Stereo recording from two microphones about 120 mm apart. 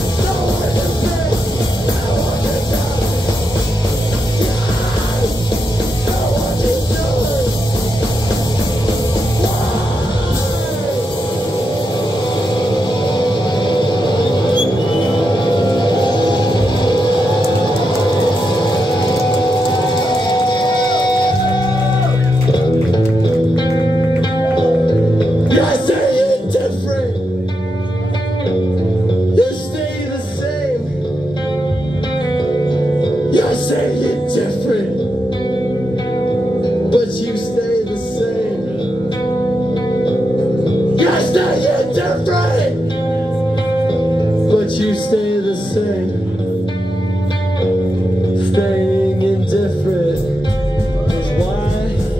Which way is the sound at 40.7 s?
40° left (ahead or behind).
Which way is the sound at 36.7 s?
40° left (ahead or behind).